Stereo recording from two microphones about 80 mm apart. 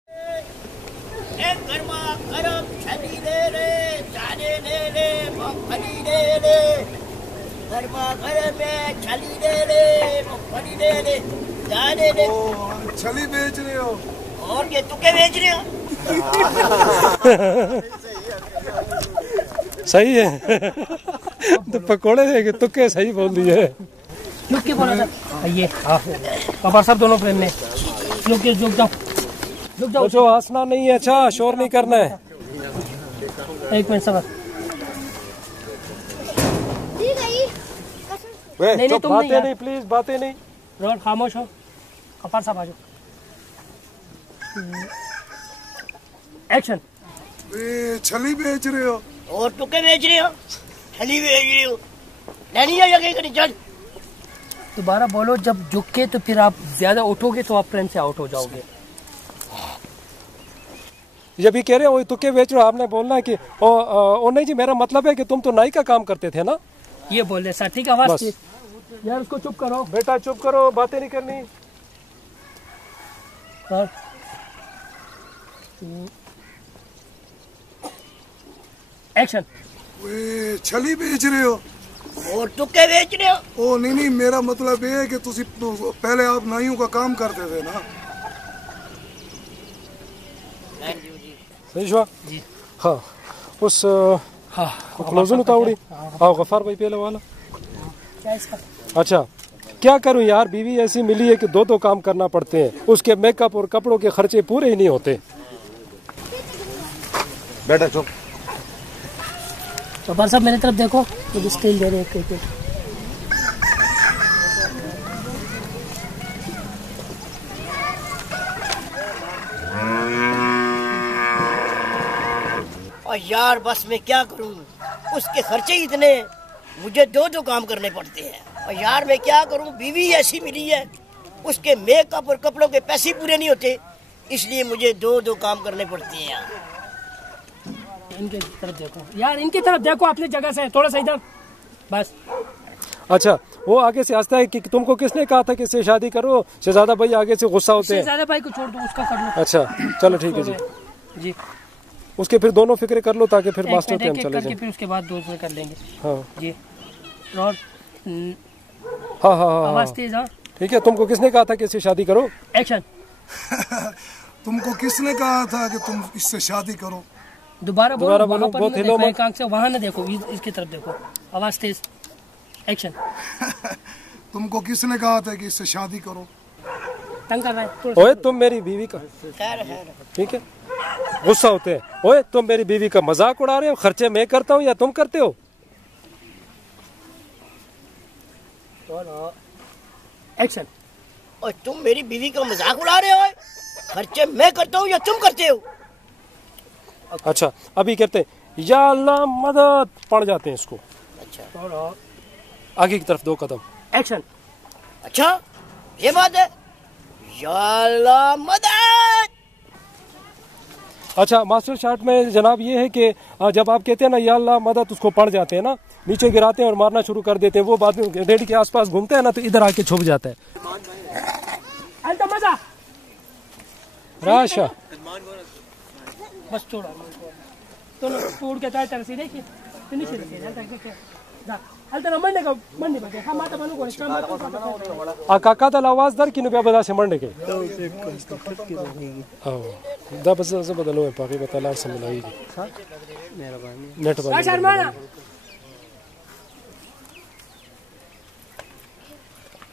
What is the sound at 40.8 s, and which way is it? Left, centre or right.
Speech, left.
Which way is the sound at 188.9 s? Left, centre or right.
Right.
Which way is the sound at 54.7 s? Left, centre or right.
Left.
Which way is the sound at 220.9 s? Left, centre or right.
Right.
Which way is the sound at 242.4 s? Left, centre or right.
Left.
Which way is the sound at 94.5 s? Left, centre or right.
Centre.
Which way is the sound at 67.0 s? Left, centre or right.
Left.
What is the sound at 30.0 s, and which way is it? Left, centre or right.
Speech, right.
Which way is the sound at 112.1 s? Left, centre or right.
Right.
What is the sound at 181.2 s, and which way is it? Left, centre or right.
Speech, centre.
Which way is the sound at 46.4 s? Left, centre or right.
Left.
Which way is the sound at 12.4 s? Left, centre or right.
Left.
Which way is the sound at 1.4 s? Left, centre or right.
Centre.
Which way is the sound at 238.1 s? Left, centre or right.
Centre.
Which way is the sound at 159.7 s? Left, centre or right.
Left.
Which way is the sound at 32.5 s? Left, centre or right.
Right.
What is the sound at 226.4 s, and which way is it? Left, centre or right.
Speech, centre.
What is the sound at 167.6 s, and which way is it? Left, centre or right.
Speech, left.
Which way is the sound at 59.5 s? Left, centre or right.
Centre.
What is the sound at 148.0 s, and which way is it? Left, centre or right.
Speech, left.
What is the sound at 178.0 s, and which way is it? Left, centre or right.
Speech, centre.